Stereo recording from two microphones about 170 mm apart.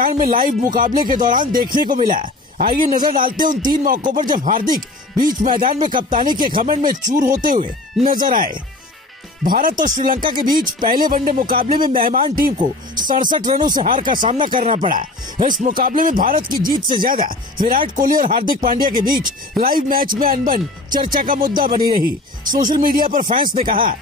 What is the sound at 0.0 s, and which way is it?
A man's voice, 55° right (ahead or behind).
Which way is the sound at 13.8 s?
55° right (ahead or behind).